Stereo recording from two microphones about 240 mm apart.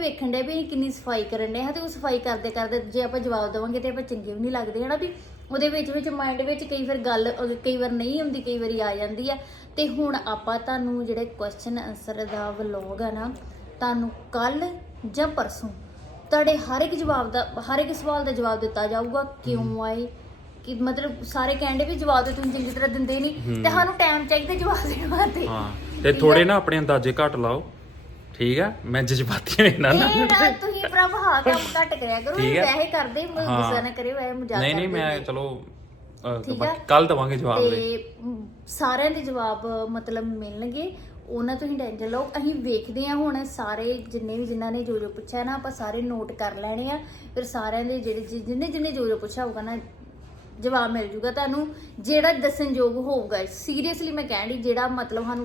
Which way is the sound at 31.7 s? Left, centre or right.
Centre.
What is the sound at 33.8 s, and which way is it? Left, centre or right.
A woman's voice, centre.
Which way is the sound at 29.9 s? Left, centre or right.
Centre.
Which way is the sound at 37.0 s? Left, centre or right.
Centre.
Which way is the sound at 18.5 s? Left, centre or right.
Centre.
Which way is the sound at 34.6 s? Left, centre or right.
Centre.